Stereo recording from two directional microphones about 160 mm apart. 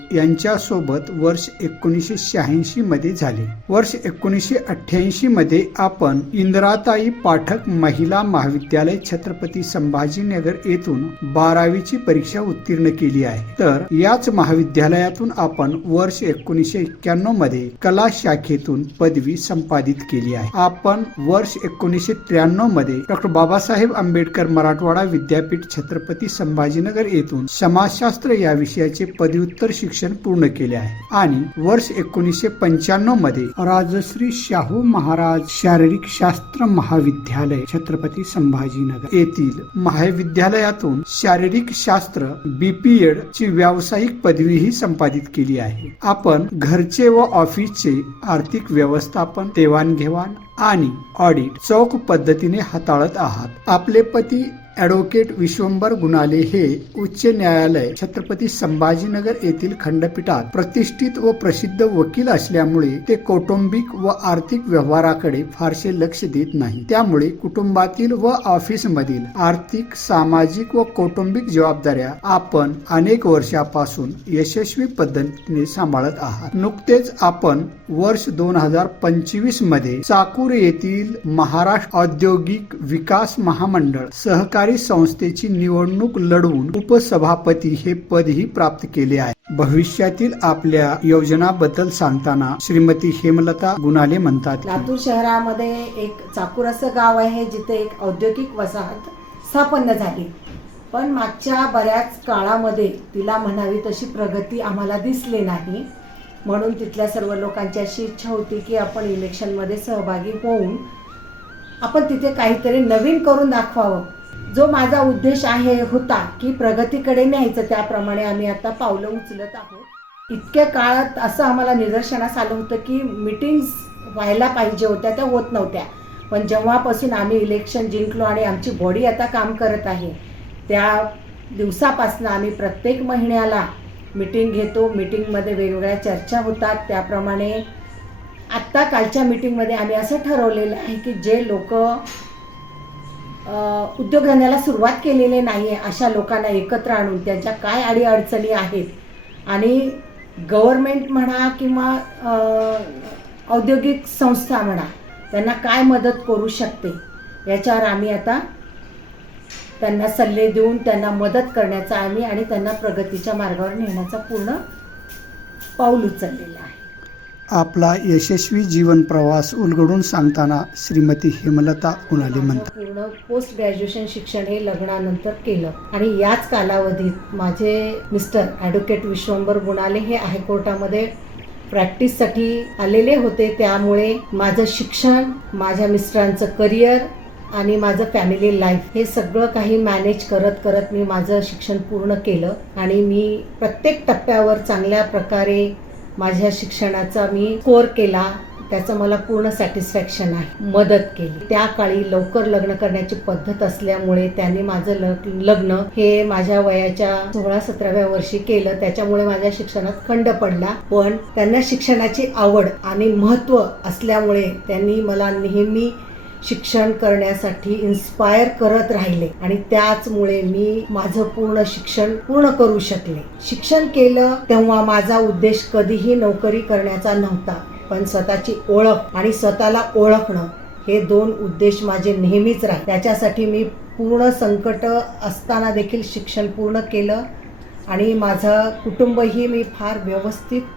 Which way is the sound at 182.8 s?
40° right (ahead or behind).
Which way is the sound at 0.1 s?
15° left (ahead or behind).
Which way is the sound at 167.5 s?
25° left (ahead or behind).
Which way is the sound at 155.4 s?
35° right (ahead or behind).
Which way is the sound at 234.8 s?
45° right (ahead or behind).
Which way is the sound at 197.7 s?
45° right (ahead or behind).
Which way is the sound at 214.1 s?
45° right (ahead or behind).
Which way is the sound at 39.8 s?
15° left (ahead or behind).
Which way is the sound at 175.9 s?
40° right (ahead or behind).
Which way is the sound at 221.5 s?
40° right (ahead or behind).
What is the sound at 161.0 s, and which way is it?
Speech, 15° right (ahead or behind).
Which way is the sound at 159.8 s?
35° right (ahead or behind).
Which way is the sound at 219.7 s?
45° right (ahead or behind).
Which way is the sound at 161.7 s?
35° right (ahead or behind).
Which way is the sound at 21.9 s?
10° left (ahead or behind).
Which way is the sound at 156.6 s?
25° right (ahead or behind).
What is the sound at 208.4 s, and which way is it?
A woman's voice, 45° right (ahead or behind).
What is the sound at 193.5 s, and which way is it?
A woman's voice, 45° right (ahead or behind).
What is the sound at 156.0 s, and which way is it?
Speech, 15° right (ahead or behind).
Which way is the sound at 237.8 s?
40° right (ahead or behind).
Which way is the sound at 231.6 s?
45° right (ahead or behind).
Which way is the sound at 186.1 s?
40° right (ahead or behind).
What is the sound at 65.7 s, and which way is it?
Speech, 15° left (ahead or behind).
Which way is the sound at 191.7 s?
35° right (ahead or behind).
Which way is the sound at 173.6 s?
45° right (ahead or behind).